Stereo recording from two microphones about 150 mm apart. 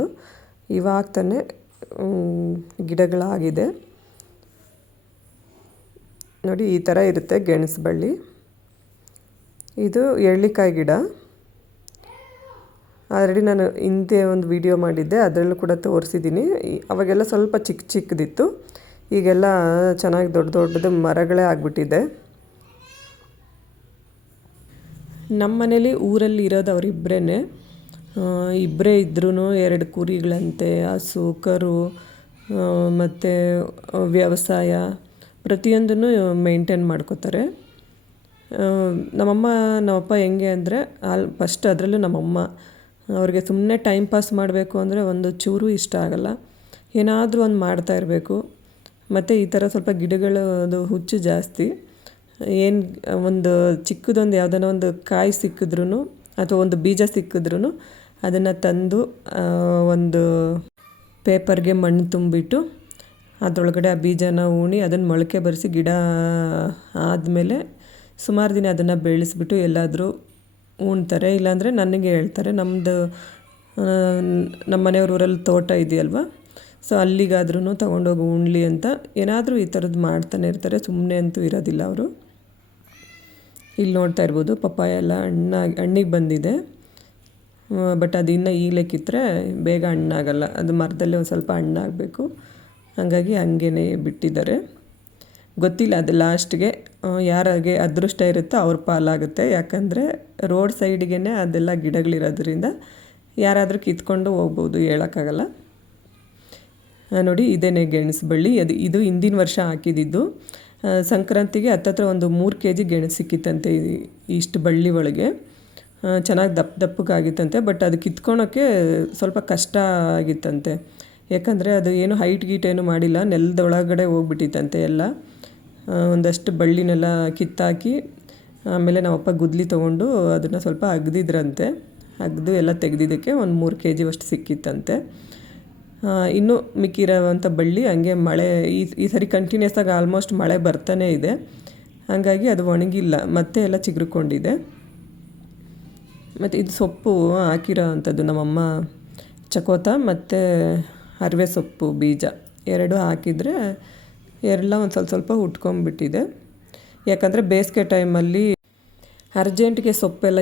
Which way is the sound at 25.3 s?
35° left (ahead or behind).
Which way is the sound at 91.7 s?
40° left (ahead or behind).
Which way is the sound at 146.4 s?
40° left (ahead or behind).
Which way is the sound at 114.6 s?
40° left (ahead or behind).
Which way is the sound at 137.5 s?
40° left (ahead or behind).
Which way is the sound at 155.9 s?
30° left (ahead or behind).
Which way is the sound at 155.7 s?
15° left (ahead or behind).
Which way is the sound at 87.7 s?
35° left (ahead or behind).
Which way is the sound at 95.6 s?
40° left (ahead or behind).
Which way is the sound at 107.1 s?
40° left (ahead or behind).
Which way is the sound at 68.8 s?
50° left (ahead or behind).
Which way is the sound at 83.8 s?
40° left (ahead or behind).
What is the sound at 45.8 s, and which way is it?
Speech, 40° left (ahead or behind).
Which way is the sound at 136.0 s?
40° left (ahead or behind).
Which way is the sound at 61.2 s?
50° left (ahead or behind).